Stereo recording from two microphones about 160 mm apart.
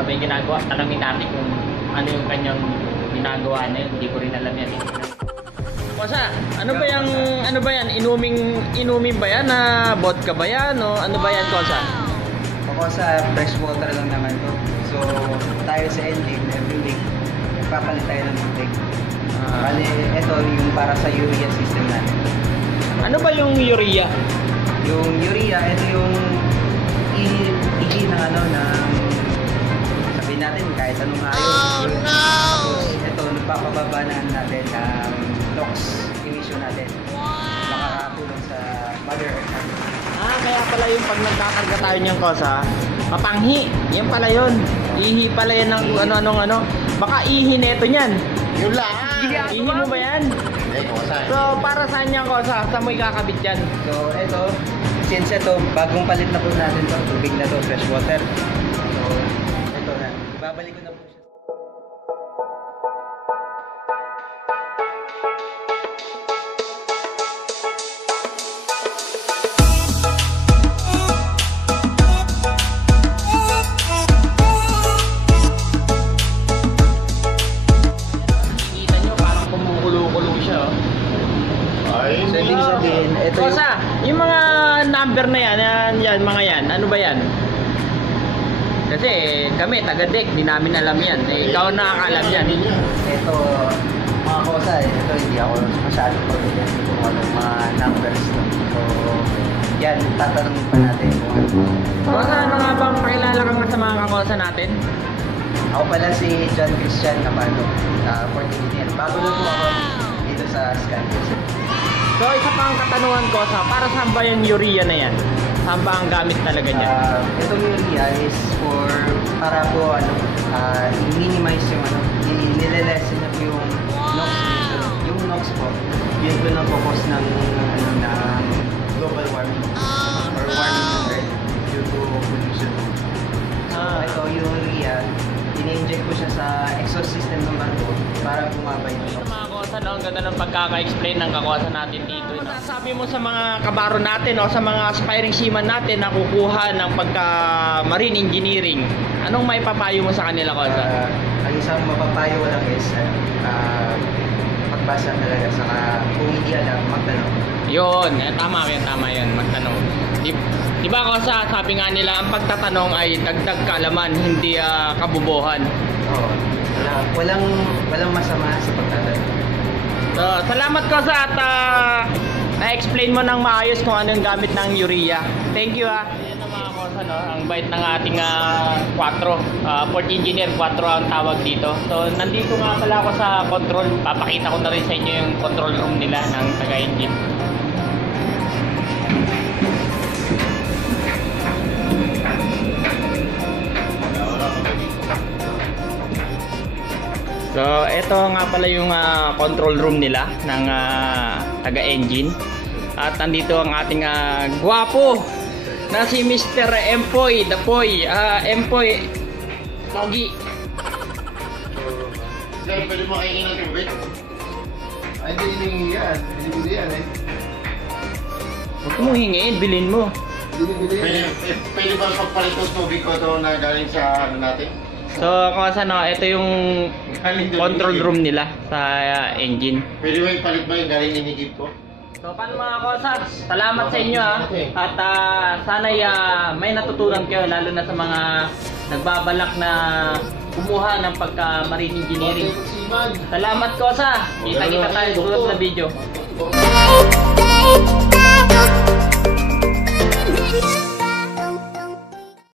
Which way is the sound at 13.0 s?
Centre (ahead or behind).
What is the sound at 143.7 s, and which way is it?
Speech, 20° left (ahead or behind).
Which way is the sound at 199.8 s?
5° left (ahead or behind).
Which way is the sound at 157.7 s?
25° left (ahead or behind).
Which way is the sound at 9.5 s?
Centre (ahead or behind).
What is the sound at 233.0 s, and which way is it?
Speech, 10° left (ahead or behind).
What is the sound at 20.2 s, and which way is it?
Speech, centre (ahead or behind).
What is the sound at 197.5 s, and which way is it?
Speech, 5° left (ahead or behind).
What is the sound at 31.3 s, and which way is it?
Music, centre (ahead or behind).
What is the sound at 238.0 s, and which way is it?
Speech, centre (ahead or behind).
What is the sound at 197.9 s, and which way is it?
Speech, 20° left (ahead or behind).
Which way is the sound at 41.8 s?
20° left (ahead or behind).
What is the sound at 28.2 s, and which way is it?
Speech, centre (ahead or behind).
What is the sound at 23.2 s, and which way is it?
Speech, 40° left (ahead or behind).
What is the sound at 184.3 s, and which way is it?
Speech, centre (ahead or behind).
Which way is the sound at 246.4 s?
Centre (ahead or behind).